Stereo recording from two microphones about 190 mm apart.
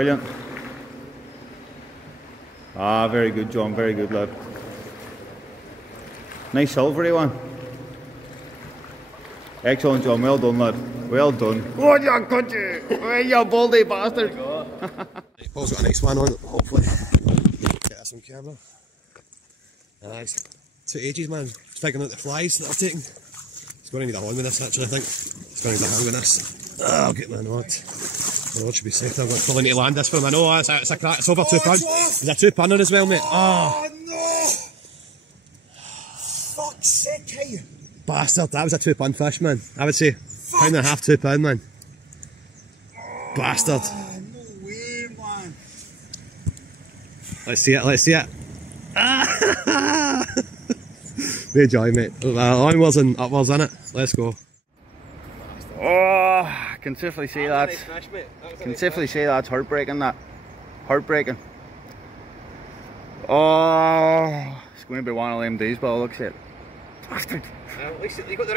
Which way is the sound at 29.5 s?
35° right (ahead or behind).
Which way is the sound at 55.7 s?
5° right (ahead or behind).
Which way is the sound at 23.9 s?
35° right (ahead or behind).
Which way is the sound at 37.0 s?
50° right (ahead or behind).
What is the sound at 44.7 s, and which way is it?
Vehicle, 50° right (ahead or behind).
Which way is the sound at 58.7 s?
Centre (ahead or behind).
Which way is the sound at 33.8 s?
55° right (ahead or behind).